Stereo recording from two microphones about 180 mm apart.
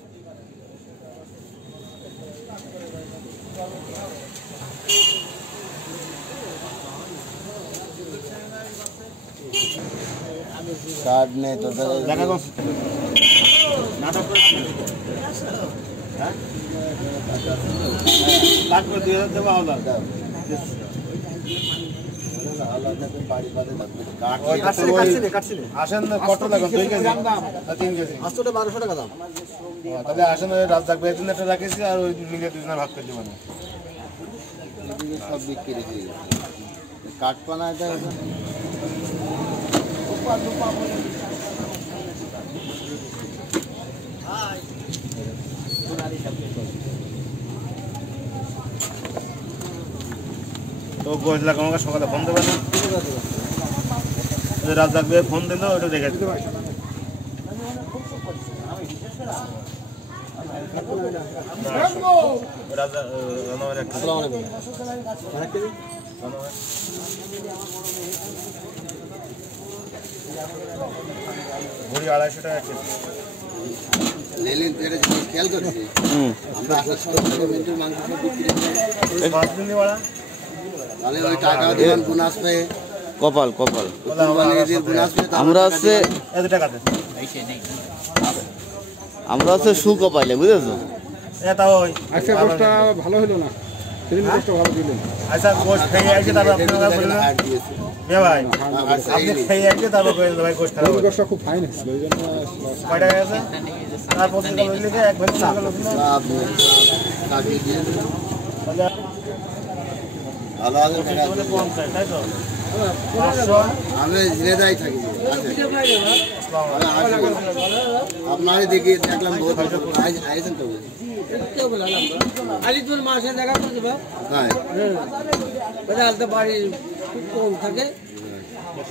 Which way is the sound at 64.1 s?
40° left (ahead or behind).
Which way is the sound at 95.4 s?
10° right (ahead or behind).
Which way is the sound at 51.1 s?
5° right (ahead or behind).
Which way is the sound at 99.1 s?
15° right (ahead or behind).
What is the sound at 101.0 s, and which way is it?
Speech, 55° right (ahead or behind).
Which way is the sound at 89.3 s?
5° left (ahead or behind).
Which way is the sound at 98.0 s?
10° right (ahead or behind).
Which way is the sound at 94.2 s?
15° left (ahead or behind).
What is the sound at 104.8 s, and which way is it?
Speech, 15° right (ahead or behind).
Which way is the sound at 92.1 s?
60° right (ahead or behind).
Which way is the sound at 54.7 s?
Centre (ahead or behind).